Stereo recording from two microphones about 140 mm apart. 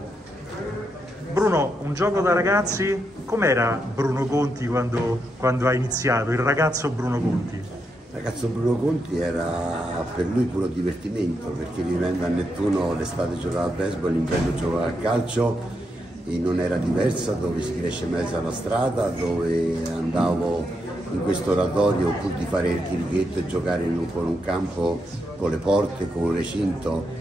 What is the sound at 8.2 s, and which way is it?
A man's voice, 5° right (ahead or behind).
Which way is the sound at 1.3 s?
20° right (ahead or behind).